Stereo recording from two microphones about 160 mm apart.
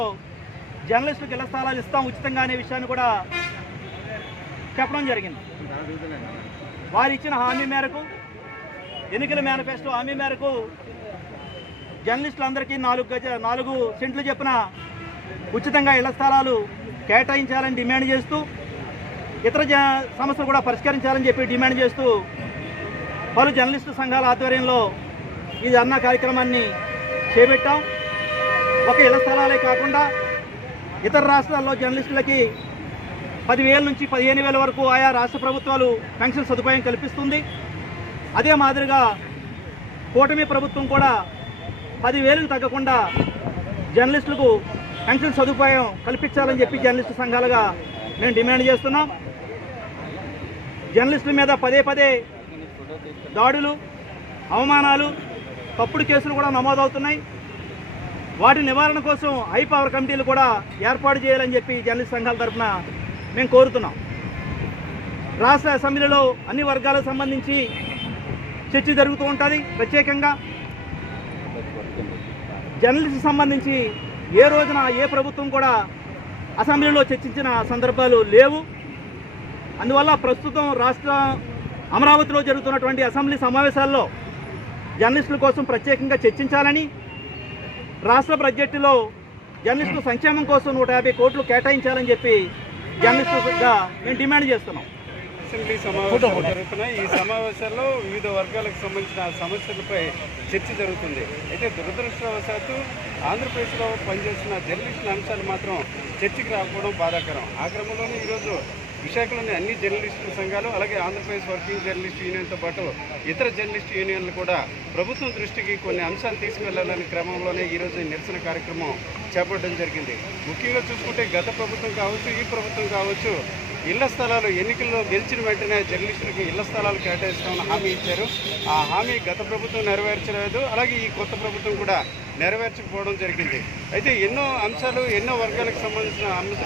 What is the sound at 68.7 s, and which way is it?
A man's voice, 20° left (ahead or behind).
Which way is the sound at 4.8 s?
20° left (ahead or behind).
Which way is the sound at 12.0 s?
20° left (ahead or behind).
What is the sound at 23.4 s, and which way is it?
A man's voice, 20° left (ahead or behind).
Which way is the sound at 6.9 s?
20° left (ahead or behind).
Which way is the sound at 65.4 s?
15° left (ahead or behind).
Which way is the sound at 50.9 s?
15° left (ahead or behind).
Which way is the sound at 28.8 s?
20° left (ahead or behind).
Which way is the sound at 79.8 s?
15° left (ahead or behind).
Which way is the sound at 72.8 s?
20° left (ahead or behind).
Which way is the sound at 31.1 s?
20° left (ahead or behind).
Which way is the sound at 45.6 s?
20° left (ahead or behind).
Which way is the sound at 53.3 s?
15° left (ahead or behind).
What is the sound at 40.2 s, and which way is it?
A man's voice, 20° left (ahead or behind).